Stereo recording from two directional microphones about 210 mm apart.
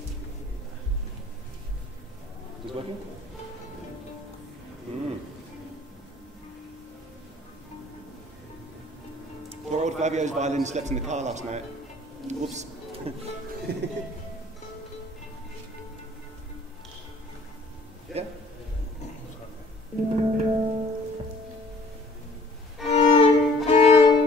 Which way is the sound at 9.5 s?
35° right (ahead or behind).